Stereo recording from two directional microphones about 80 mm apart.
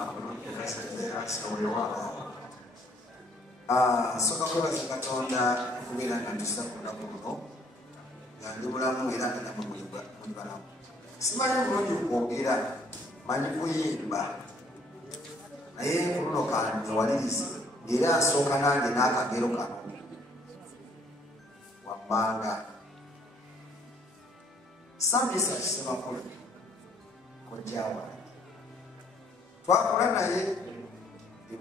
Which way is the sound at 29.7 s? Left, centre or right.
Left.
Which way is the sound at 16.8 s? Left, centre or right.
Left.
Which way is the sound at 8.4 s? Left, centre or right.
Left.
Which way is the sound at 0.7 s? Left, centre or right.
Left.